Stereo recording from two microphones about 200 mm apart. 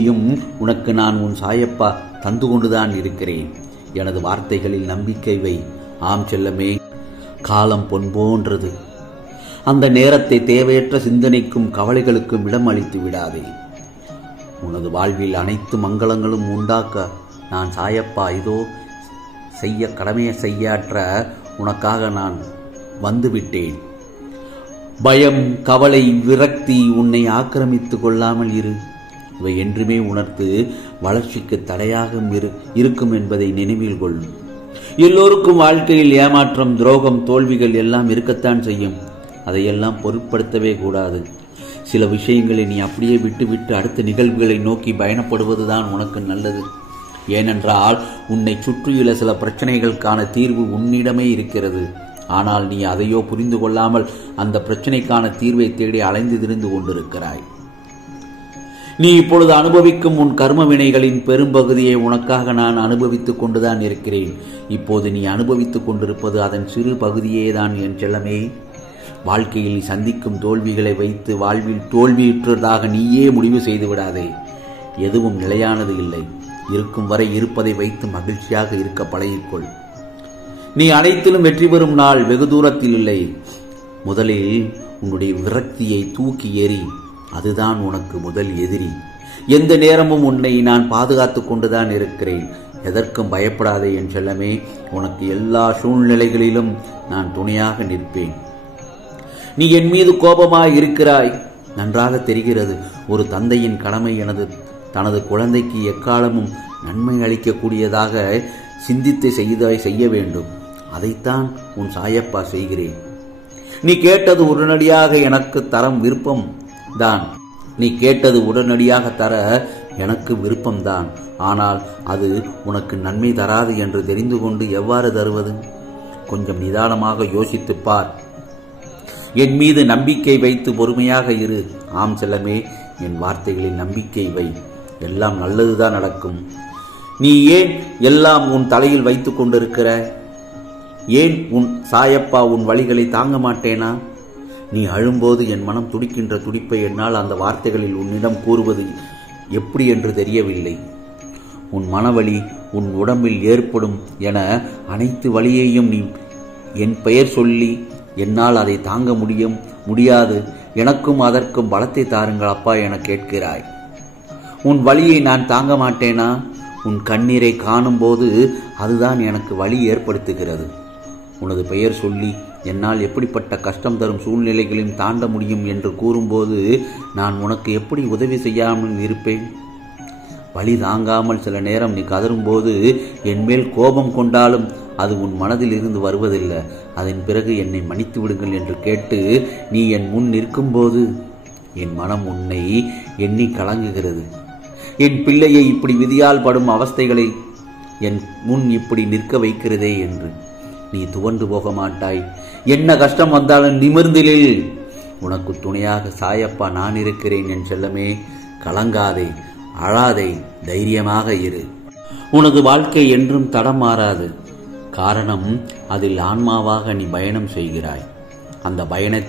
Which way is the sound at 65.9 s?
25° right (ahead or behind).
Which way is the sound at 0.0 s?
15° right (ahead or behind).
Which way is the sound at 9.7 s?
25° right (ahead or behind).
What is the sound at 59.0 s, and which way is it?
A man's voice, 30° right (ahead or behind).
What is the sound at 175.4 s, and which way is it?
A man's voice, 15° right (ahead or behind).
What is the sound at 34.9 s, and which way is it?
A man's voice, 25° right (ahead or behind).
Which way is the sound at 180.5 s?
15° right (ahead or behind).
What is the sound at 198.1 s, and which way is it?
Speech, centre (ahead or behind).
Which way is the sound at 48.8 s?
25° right (ahead or behind).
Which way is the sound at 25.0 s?
25° right (ahead or behind).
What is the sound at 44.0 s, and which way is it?
Speech, 30° right (ahead or behind).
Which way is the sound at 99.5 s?
20° right (ahead or behind).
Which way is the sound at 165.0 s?
15° right (ahead or behind).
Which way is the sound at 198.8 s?
15° right (ahead or behind).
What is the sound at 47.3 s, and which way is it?
Speech, 35° right (ahead or behind).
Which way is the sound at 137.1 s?
20° right (ahead or behind).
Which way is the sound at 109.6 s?
15° right (ahead or behind).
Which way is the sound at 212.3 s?
25° right (ahead or behind).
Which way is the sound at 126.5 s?
15° right (ahead or behind).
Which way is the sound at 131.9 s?
15° right (ahead or behind).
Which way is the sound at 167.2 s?
15° right (ahead or behind).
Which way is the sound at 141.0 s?
15° right (ahead or behind).